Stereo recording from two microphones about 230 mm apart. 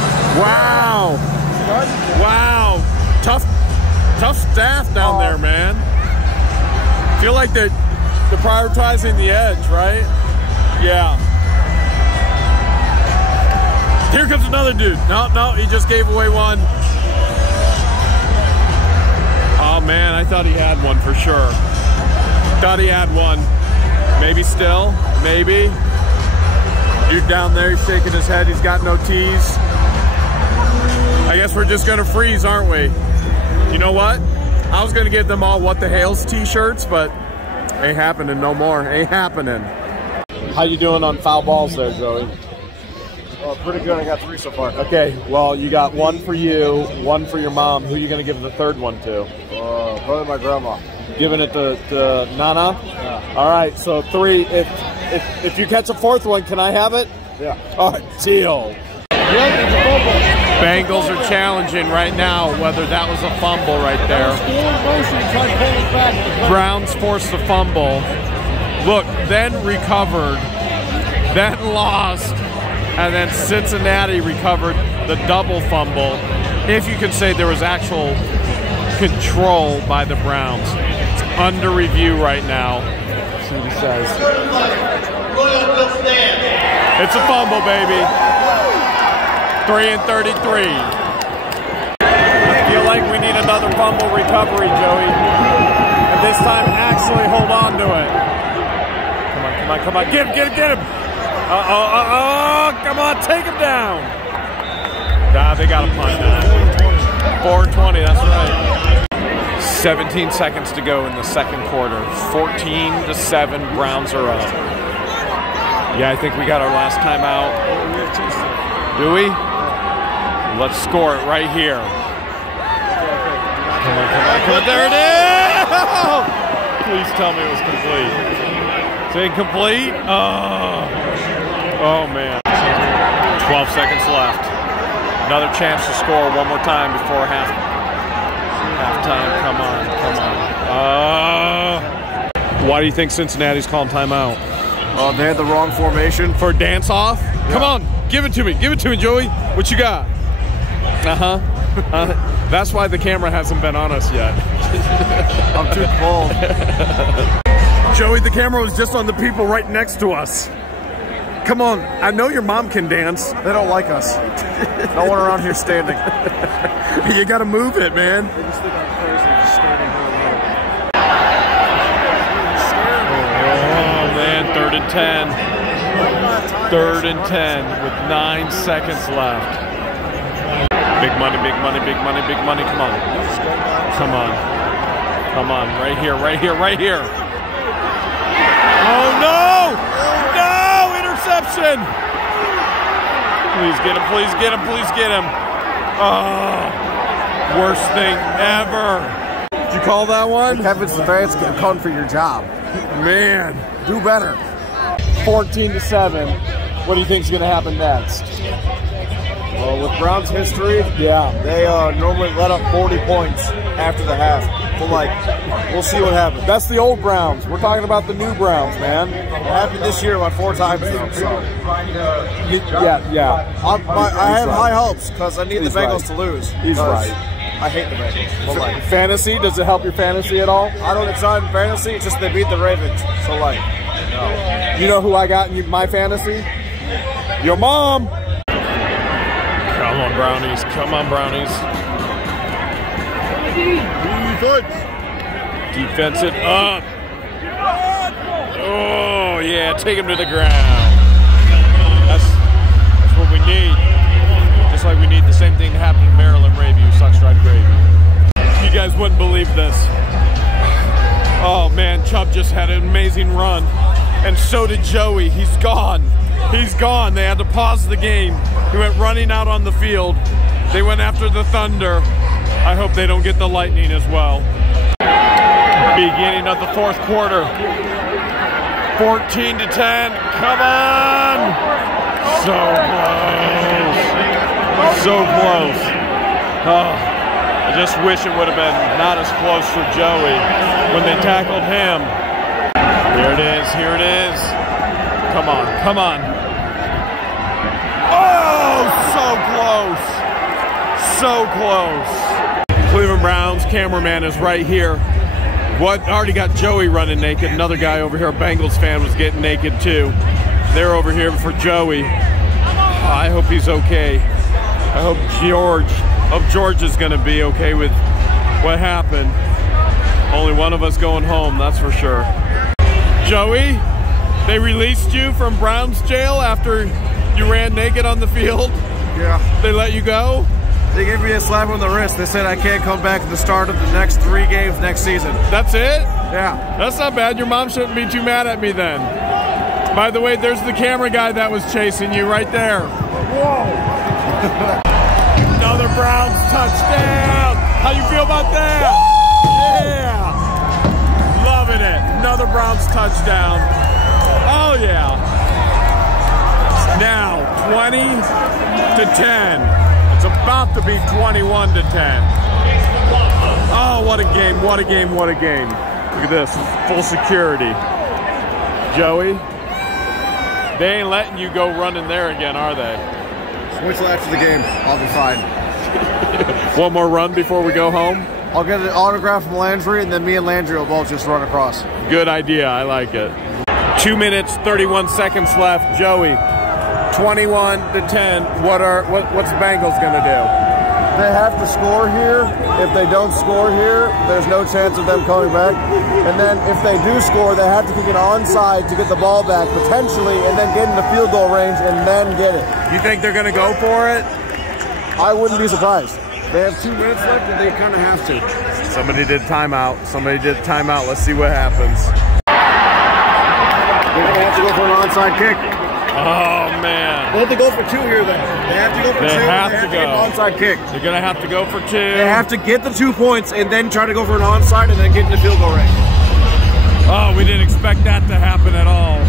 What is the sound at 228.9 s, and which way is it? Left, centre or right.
A man's voice, centre.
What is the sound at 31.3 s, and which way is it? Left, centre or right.
Speech, right.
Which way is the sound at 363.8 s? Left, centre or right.
Right.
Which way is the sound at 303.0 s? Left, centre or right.
Centre.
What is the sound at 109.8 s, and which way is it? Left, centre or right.
Speech, centre.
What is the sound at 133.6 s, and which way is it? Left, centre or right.
Speech, centre.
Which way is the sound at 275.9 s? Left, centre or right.
Centre.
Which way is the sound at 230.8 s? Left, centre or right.
Centre.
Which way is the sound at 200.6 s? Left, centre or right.
Centre.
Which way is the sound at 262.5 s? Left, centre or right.
Centre.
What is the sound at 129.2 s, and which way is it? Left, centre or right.
Speech, centre.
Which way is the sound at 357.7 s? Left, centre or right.
Right.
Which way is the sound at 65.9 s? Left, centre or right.
Left.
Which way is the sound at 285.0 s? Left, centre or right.
Centre.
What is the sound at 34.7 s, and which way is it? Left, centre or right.
Speech, right.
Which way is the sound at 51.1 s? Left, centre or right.
Centre.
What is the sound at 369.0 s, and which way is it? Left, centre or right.
Speech, centre.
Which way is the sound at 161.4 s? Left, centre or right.
Centre.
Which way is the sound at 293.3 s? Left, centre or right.
Centre.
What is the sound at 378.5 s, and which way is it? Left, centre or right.
Speech, centre.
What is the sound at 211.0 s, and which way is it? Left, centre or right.
Speech, centre.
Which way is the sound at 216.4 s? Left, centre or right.
Centre.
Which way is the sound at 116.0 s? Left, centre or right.
Centre.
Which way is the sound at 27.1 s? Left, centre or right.
Centre.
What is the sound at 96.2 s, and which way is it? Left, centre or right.
Speech, centre.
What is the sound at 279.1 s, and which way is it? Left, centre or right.
Speech, centre.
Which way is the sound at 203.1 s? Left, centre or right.
Centre.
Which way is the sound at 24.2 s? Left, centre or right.
Right.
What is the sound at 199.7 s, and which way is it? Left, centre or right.
Speech, centre.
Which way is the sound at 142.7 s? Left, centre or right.
Centre.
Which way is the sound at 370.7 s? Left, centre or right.
Centre.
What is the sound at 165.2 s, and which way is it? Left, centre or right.
Speech, centre.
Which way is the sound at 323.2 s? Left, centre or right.
Centre.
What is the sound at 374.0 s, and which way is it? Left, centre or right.
A man's voice, left.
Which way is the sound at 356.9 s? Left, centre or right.
Right.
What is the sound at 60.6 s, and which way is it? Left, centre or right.
Speech, centre.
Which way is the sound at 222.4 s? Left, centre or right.
Centre.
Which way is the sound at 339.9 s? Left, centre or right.
Centre.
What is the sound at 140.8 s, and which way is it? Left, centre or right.
Mantra, centre.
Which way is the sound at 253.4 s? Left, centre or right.
Centre.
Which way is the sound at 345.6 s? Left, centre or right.
Centre.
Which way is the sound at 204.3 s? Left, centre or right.
Left.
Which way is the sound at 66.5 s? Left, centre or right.
Centre.